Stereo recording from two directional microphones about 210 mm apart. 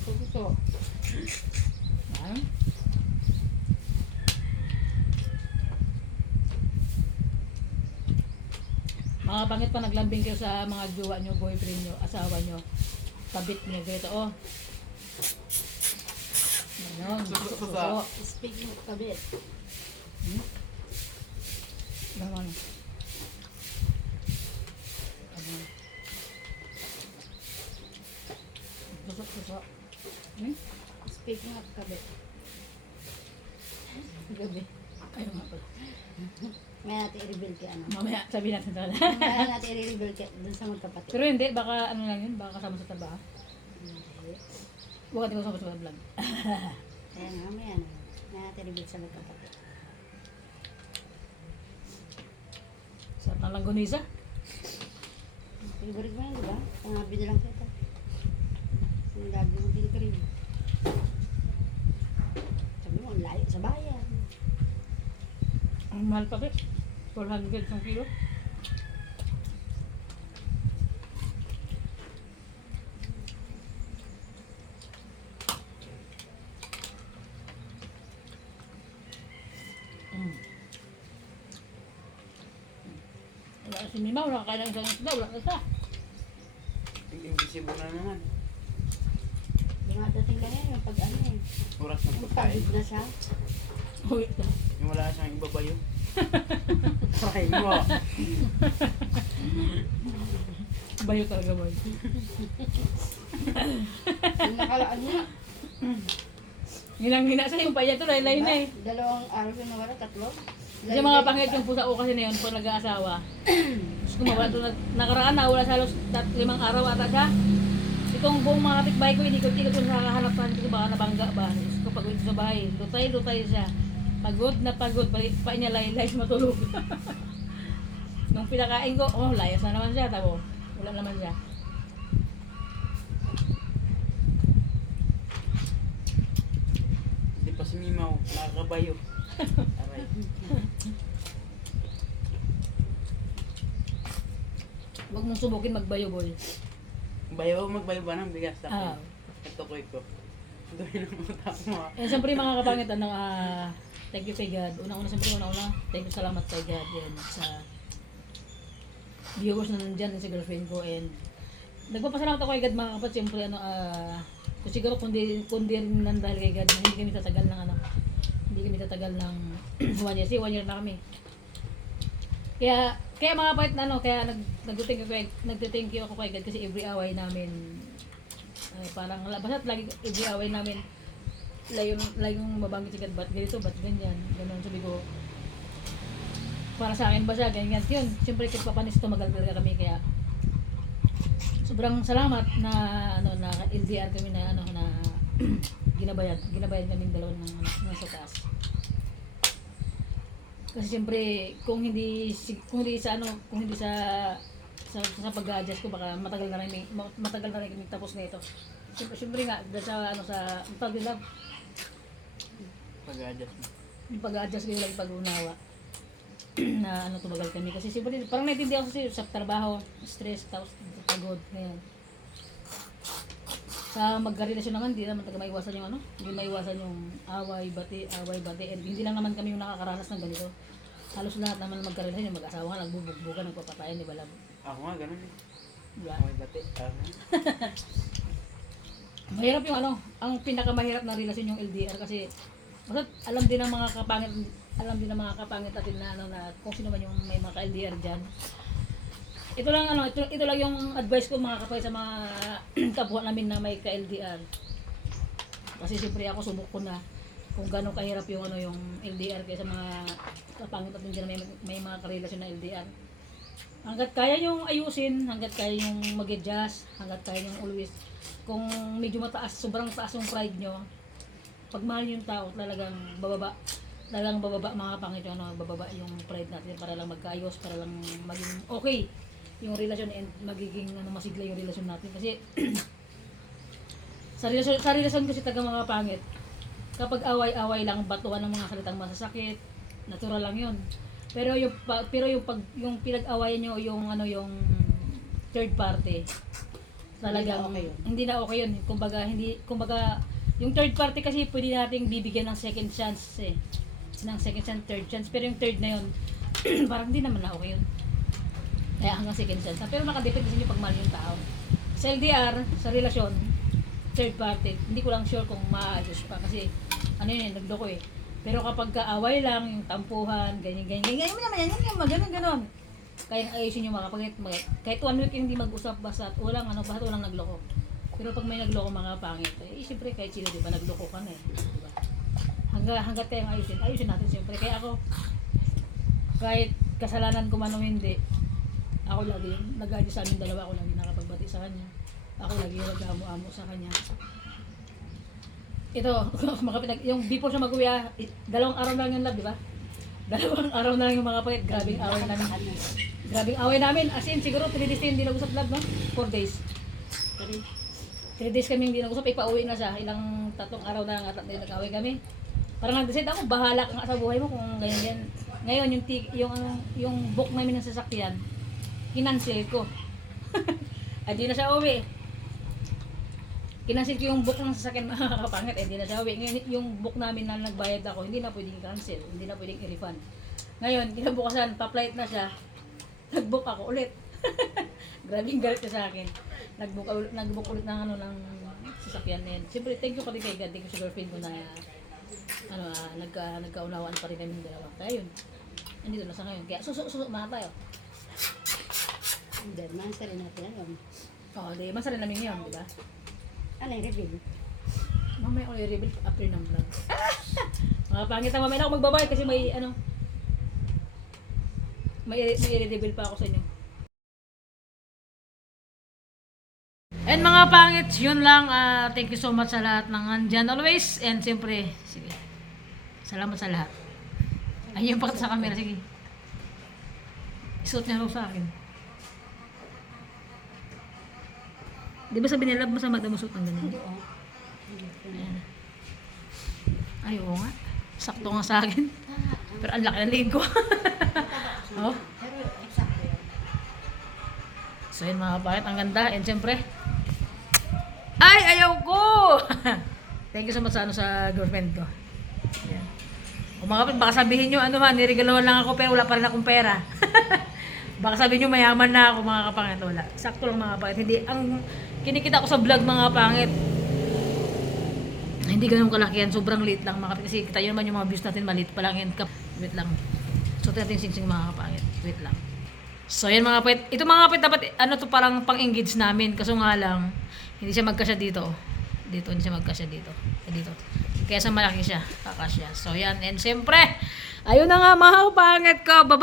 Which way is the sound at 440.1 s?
Centre (ahead or behind).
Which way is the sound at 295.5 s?
15° left (ahead or behind).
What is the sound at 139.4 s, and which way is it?
A woman's voice, 15° left (ahead or behind).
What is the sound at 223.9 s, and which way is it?
Speech, 10° left (ahead or behind).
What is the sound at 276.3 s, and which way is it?
A woman's voice, 10° left (ahead or behind).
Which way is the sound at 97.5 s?
15° left (ahead or behind).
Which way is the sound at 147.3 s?
5° right (ahead or behind).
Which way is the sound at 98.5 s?
15° left (ahead or behind).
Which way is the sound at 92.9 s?
30° left (ahead or behind).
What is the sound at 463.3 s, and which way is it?
A woman's voice, 5° right (ahead or behind).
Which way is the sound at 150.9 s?
10° right (ahead or behind).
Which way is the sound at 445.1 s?
5° right (ahead or behind).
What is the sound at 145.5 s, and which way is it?
A woman's voice, 15° left (ahead or behind).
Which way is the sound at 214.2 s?
15° left (ahead or behind).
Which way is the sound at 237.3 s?
15° left (ahead or behind).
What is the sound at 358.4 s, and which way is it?
A woman's voice, 10° left (ahead or behind).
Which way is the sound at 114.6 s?
10° left (ahead or behind).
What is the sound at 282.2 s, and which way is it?
A woman's voice, 10° left (ahead or behind).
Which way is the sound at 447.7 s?
10° right (ahead or behind).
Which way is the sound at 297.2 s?
15° left (ahead or behind).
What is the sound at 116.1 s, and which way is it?
Speech, 15° left (ahead or behind).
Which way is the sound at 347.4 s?
10° left (ahead or behind).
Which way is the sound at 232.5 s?
15° left (ahead or behind).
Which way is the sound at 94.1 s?
10° left (ahead or behind).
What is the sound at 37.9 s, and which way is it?
A woman's voice, 10° left (ahead or behind).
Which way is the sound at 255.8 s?
10° left (ahead or behind).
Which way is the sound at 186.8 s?
15° left (ahead or behind).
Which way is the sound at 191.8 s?
10° left (ahead or behind).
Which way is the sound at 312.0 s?
15° left (ahead or behind).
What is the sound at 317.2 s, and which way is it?
A woman's voice, 15° left (ahead or behind).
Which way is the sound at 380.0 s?
15° left (ahead or behind).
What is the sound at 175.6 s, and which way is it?
Speech, 10° left (ahead or behind).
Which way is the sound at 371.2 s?
15° left (ahead or behind).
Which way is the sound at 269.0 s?
15° left (ahead or behind).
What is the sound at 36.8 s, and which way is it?
Speech, 35° left (ahead or behind).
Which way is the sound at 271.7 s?
15° left (ahead or behind).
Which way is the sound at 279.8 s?
10° left (ahead or behind).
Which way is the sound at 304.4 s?
10° left (ahead or behind).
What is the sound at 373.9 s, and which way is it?
A woman's voice, 10° left (ahead or behind).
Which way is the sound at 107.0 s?
15° left (ahead or behind).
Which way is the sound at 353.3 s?
15° left (ahead or behind).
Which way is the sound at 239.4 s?
15° left (ahead or behind).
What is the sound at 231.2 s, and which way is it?
Speech, 15° left (ahead or behind).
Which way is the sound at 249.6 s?
10° left (ahead or behind).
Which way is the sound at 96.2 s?
10° left (ahead or behind).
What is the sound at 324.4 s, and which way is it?
A woman's voice, 15° left (ahead or behind).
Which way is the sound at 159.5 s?
10° left (ahead or behind).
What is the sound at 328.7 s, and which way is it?
A woman's voice, 15° left (ahead or behind).